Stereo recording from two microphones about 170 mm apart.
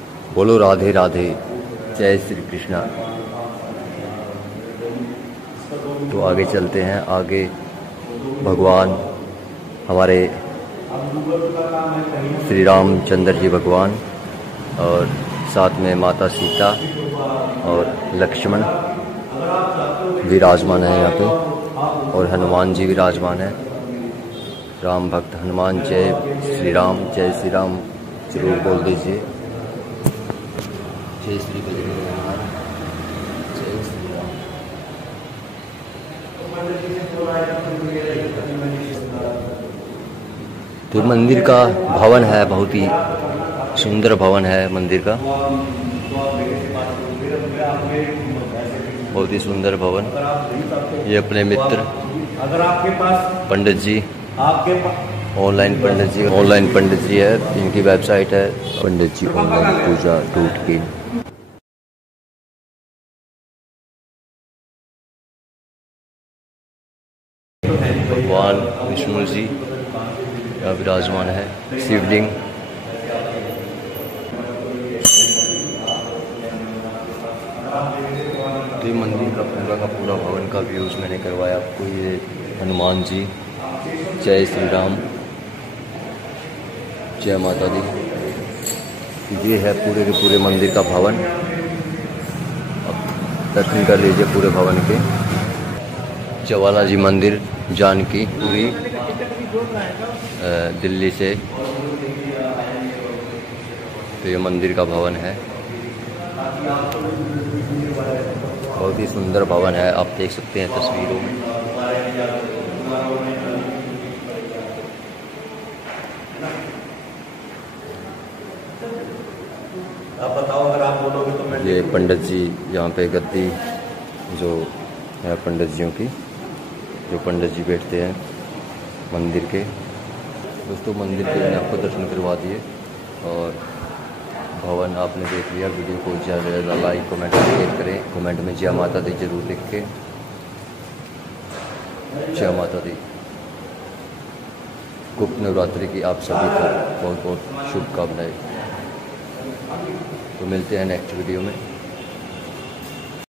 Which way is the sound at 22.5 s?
Centre (ahead or behind).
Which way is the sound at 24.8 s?
10° left (ahead or behind).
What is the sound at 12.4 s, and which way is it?
Speech, 10° left (ahead or behind).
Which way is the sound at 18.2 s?
10° left (ahead or behind).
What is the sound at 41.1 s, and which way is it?
A man's voice, 5° right (ahead or behind).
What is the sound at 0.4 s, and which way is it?
Speech, centre (ahead or behind).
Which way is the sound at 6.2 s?
15° left (ahead or behind).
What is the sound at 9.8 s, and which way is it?
Speech, 15° left (ahead or behind).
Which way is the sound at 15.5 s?
5° left (ahead or behind).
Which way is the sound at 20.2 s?
20° left (ahead or behind).